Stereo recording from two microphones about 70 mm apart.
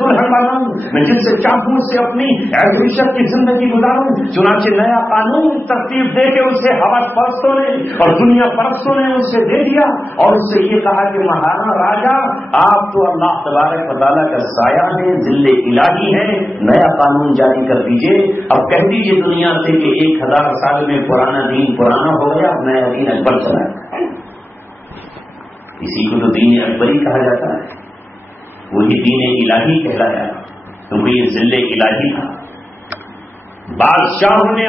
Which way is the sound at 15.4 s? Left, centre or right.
Centre.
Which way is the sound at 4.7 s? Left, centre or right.
Centre.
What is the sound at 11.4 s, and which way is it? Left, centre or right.
A man's voice, centre.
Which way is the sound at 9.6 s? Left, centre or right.
Left.